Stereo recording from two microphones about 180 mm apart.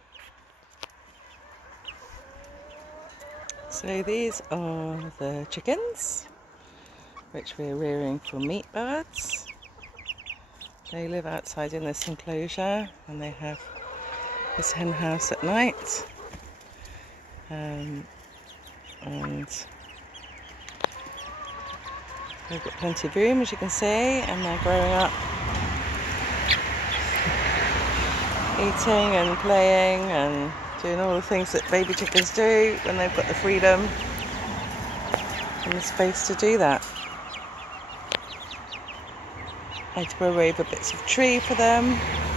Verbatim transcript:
So these are the chickens, which we're rearing for meat birds. They live outside in this enclosure, and they have this hen house at night. Um, and they've got plenty of room, as you can see, and they're growing up, eating and playing and doing all the things that baby chickens do when they've got the freedom and the space to do that. I had to grow over bits of tree for them.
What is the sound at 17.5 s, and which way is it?
Speech, centre (ahead or behind).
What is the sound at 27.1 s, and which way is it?
Vehicle, 65° left (ahead or behind).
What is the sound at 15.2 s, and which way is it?
Speech, centre (ahead or behind).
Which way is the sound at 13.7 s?
45° left (ahead or behind).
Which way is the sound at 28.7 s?
Centre (ahead or behind).